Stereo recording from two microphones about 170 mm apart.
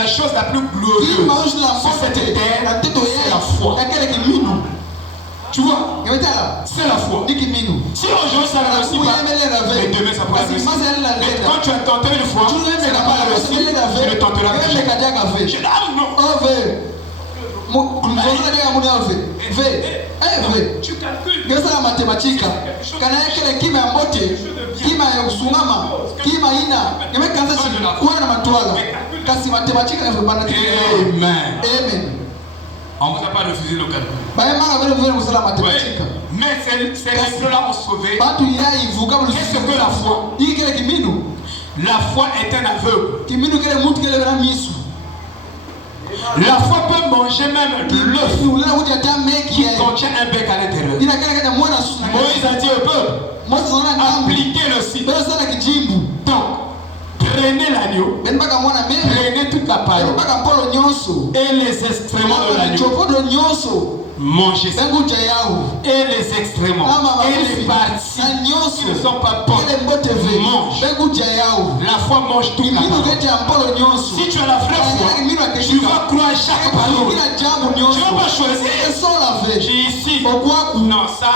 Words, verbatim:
La chose la plus glorieuse sur cette terre, c'est la foi. Tu vois, c'est la foi. Si aujourd'hui ça ne réussit pas, mais demain ça pourra réussir. Et quand tu as tenté une fois, ça n'a pas réussi, tu ne tenteras plus. Je dis non. Tu calcules. C'est la mathématique. Quand il y a qui m'a monté, qui m'a yousungama, qui m'a ina, qui m'a cassé quoi na matoala. Quand c'est mathématique, il faut pas notre. Amen. Amen. On ne vous a pas refusé le calcul. Oui. Mais c'est ceux-là ont sauvé. Qu'est-ce que la foi? La foi est un aveugle. La foi peut manger même de l'œuf qui contient un bec à l'intérieur. Moïse a dit au peuple, appliquez le site. Donc, prenez l'agneau, prenez toute la paille et les excréments de l'agneau. Mangez ça. Et les excréments et les parties qui ne sont pas bonnes. Mange. La foi mange tout. Si tu as la vraie foi, tu vas croire chaque parole. Tu ne vas pas choisir. J'ai ici. Non, ça.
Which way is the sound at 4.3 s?
40° left (ahead or behind).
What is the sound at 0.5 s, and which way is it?
Speech, 40° left (ahead or behind).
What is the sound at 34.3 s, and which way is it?
A man's voice, 40° left (ahead or behind).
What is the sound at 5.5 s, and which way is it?
Speech, 40° left (ahead or behind).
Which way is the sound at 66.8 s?
40° left (ahead or behind).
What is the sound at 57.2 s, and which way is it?
Speech, 40° left (ahead or behind).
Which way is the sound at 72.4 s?
35° left (ahead or behind).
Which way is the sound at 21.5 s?
40° left (ahead or behind).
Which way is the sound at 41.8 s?
40° left (ahead or behind).